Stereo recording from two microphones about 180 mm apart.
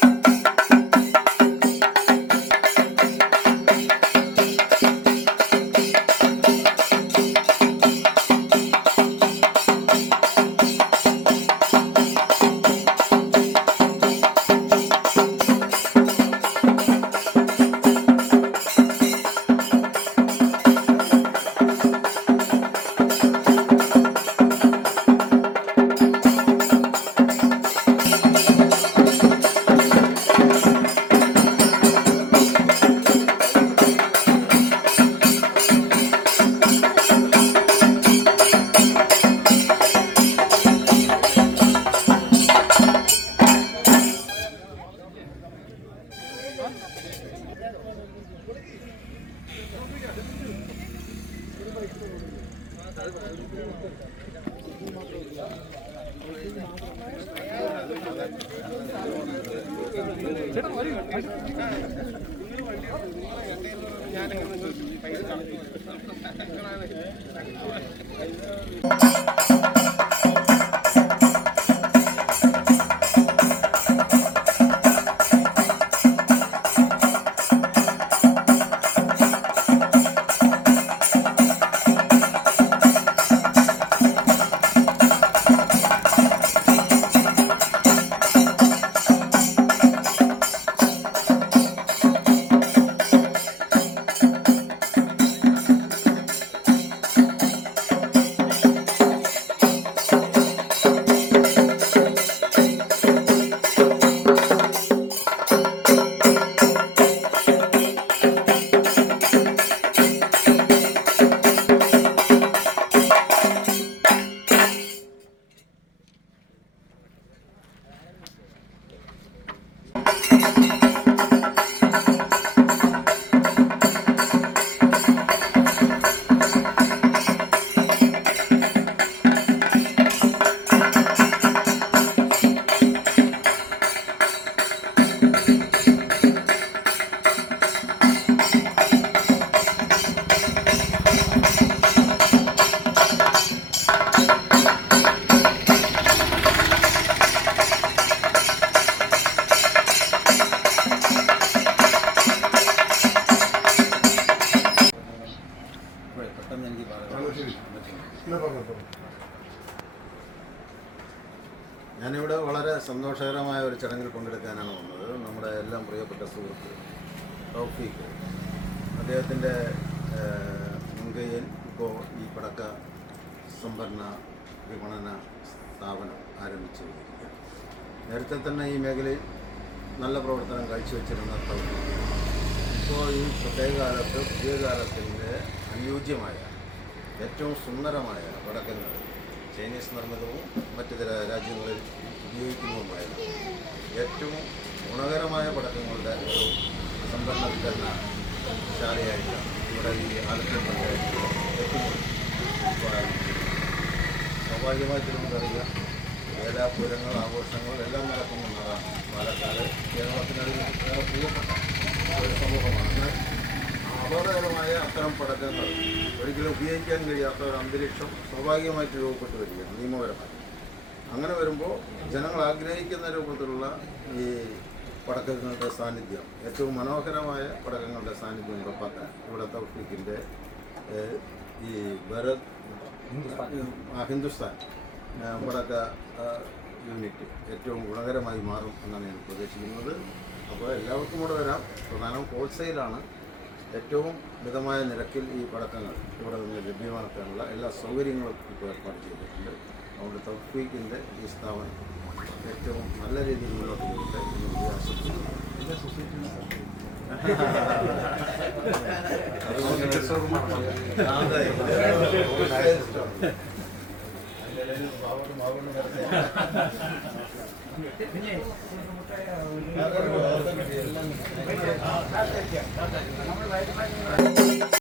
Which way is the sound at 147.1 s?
Centre (ahead or behind).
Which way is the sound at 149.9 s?
15° left (ahead or behind).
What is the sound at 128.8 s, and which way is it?
Music, 75° right (ahead or behind).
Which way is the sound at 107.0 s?
40° left (ahead or behind).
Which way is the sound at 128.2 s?
80° right.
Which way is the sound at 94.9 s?
75° right (ahead or behind).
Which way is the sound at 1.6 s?
60° right (ahead or behind).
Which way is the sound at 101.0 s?
40° right (ahead or behind).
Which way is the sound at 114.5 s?
55° left (ahead or behind).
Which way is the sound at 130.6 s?
10° right (ahead or behind).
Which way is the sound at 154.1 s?
Centre (ahead or behind).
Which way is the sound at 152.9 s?
15° left (ahead or behind).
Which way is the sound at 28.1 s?
30° left (ahead or behind).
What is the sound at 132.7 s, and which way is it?
Music, 40° left (ahead or behind).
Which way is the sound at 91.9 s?
30° right (ahead or behind).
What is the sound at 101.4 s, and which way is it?
Music, 60° right (ahead or behind).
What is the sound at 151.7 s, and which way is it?
Music, centre (ahead or behind).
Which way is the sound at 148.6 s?
Centre (ahead or behind).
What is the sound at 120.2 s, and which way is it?
Music, centre (ahead or behind).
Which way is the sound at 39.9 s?
40° left (ahead or behind).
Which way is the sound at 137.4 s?
70° left (ahead or behind).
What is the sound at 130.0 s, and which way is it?
Music, 35° right (ahead or behind).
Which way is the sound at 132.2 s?
30° left (ahead or behind).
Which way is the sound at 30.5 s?
35° left (ahead or behind).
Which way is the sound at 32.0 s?
65° left (ahead or behind).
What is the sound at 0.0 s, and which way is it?
Music, 15° left (ahead or behind).